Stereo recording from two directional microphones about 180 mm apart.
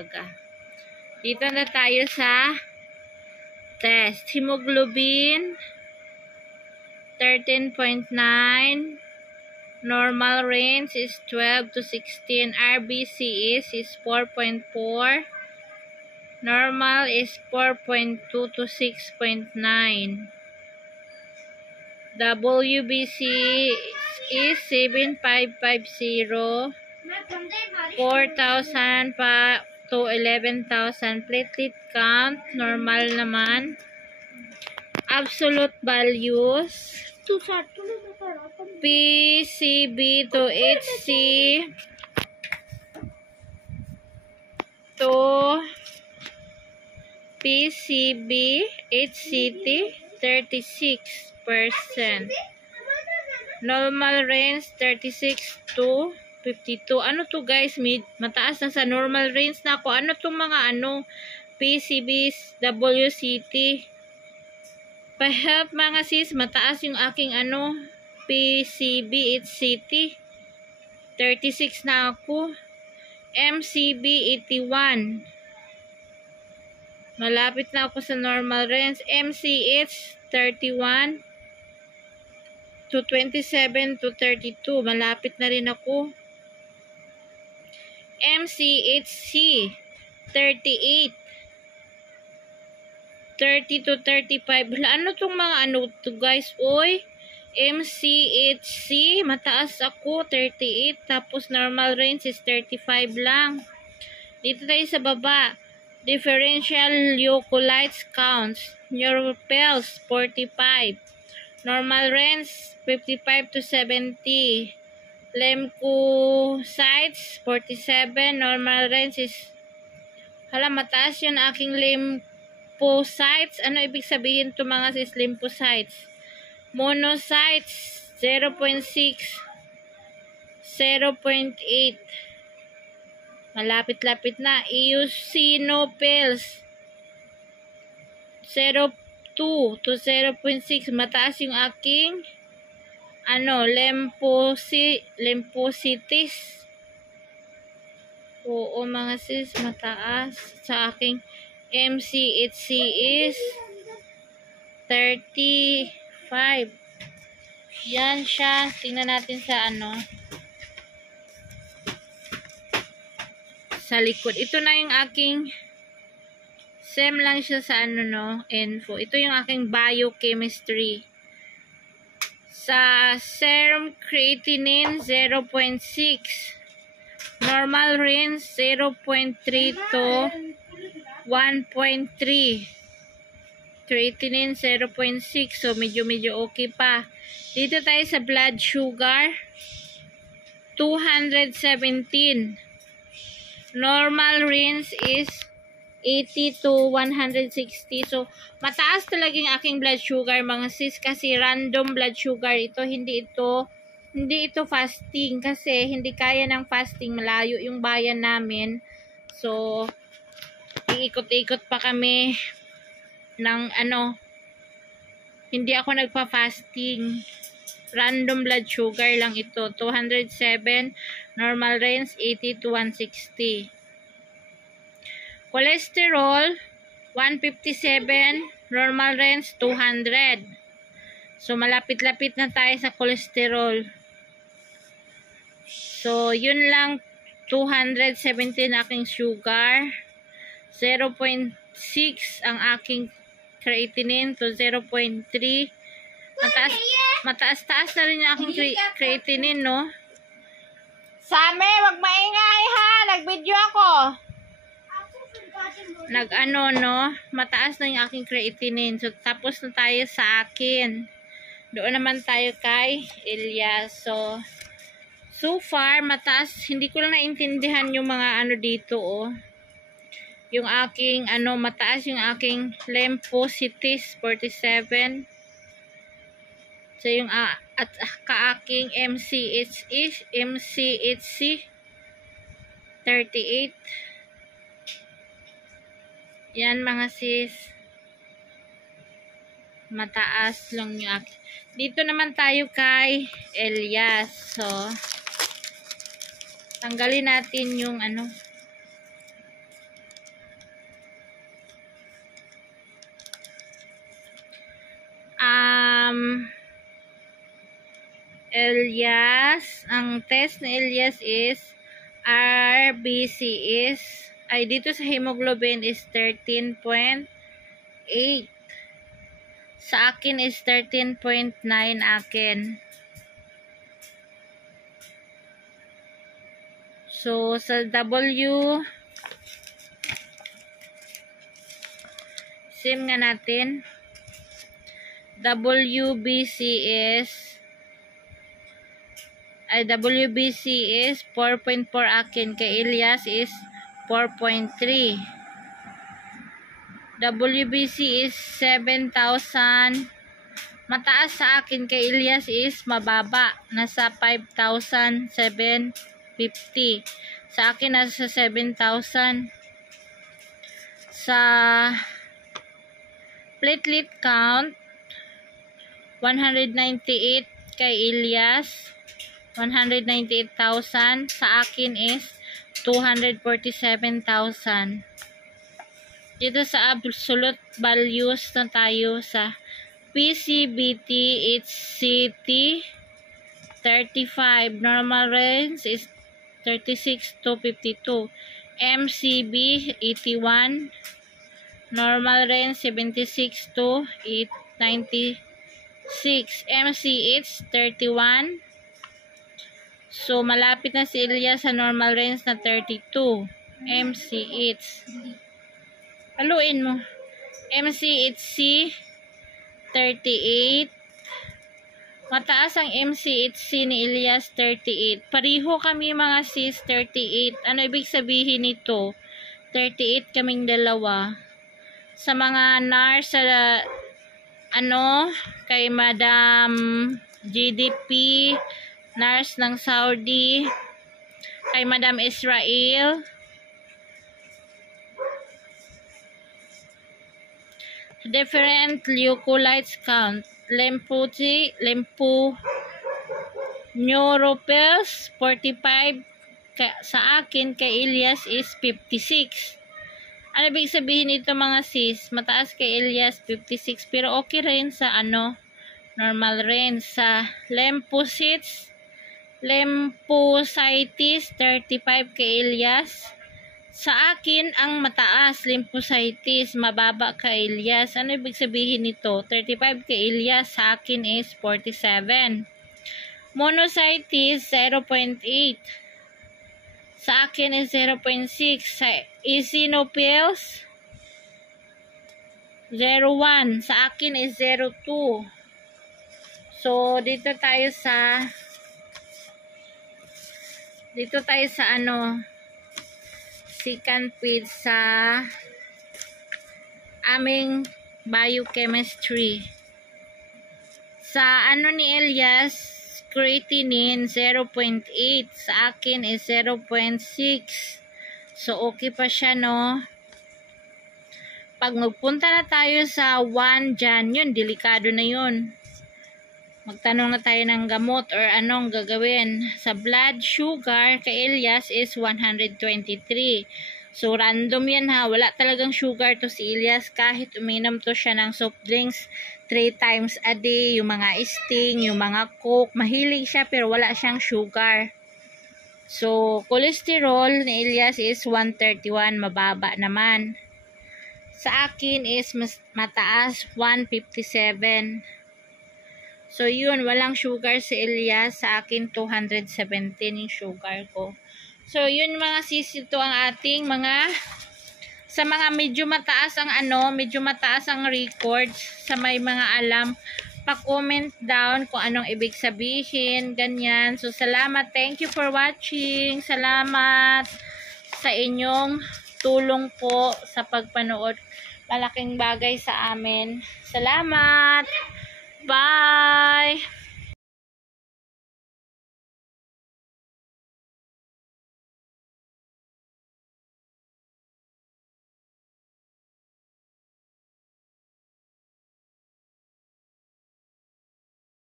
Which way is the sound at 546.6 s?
15° left (ahead or behind).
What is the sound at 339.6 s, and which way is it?
A woman's voice, 20° left (ahead or behind).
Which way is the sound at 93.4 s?
5° left (ahead or behind).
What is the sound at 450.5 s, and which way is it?
A woman's voice, 30° left (ahead or behind).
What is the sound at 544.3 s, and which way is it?
Speech, 20° left (ahead or behind).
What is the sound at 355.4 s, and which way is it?
A woman's voice, 25° left (ahead or behind).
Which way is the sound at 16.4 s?
5° left (ahead or behind).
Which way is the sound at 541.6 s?
10° left (ahead or behind).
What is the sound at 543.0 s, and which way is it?
A woman's voice, 20° left (ahead or behind).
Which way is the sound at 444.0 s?
35° left (ahead or behind).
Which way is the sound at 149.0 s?
5° left (ahead or behind).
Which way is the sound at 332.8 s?
10° left (ahead or behind).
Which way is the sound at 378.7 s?
30° left (ahead or behind).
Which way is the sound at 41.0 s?
5° left (ahead or behind).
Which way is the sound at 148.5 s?
5° left (ahead or behind).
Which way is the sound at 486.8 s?
10° left (ahead or behind).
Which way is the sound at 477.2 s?
30° left (ahead or behind).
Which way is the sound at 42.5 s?
75° right (ahead or behind).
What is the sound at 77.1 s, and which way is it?
Speech, 5° left (ahead or behind).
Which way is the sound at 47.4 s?
5° left (ahead or behind).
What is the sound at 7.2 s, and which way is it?
Speech, 5° left (ahead or behind).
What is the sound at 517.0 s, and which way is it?
Speech, 20° left (ahead or behind).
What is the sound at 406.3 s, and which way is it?
A woman's voice, 30° left (ahead or behind).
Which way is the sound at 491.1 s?
10° left (ahead or behind).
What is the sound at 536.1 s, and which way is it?
A woman's voice, 20° left (ahead or behind).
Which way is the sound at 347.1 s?
20° left (ahead or behind).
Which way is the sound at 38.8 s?
5° left (ahead or behind).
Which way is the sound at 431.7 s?
30° left (ahead or behind).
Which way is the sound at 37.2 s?
25° right (ahead or behind).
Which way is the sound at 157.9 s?
Centre (ahead or behind).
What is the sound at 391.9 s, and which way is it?
Speech, 30° left (ahead or behind).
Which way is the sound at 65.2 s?
Centre (ahead or behind).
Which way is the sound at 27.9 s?
Centre (ahead or behind).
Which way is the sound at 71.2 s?
5° left (ahead or behind).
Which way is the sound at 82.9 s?
5° left (ahead or behind).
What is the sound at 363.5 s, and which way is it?
A woman's voice, 25° left (ahead or behind).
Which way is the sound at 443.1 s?
45° right (ahead or behind).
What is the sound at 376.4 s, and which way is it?
A woman's voice, 30° left (ahead or behind).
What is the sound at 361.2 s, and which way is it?
A woman's voice, 20° left (ahead or behind).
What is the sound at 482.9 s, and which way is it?
A woman's voice, 35° left (ahead or behind).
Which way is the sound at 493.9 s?
15° left (ahead or behind).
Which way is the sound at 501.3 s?
20° left (ahead or behind).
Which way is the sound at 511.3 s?
25° left (ahead or behind).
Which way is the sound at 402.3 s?
30° left (ahead or behind).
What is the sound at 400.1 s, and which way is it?
Speech, 30° left (ahead or behind).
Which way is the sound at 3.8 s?
5° left (ahead or behind).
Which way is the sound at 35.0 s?
5° left (ahead or behind).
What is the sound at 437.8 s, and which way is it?
Speech, 30° left (ahead or behind).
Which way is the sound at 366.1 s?
25° left (ahead or behind).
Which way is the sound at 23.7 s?
Centre (ahead or behind).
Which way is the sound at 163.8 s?
5° left (ahead or behind).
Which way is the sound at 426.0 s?
25° left (ahead or behind).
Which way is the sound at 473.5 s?
30° left (ahead or behind).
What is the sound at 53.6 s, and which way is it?
Speech, 5° left (ahead or behind).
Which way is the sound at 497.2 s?
20° left (ahead or behind).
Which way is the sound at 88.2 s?
5° left (ahead or behind).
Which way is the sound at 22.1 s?
5° left (ahead or behind).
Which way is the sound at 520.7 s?
30° left (ahead or behind).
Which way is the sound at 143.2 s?
5° left (ahead or behind).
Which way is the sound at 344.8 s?
20° left (ahead or behind).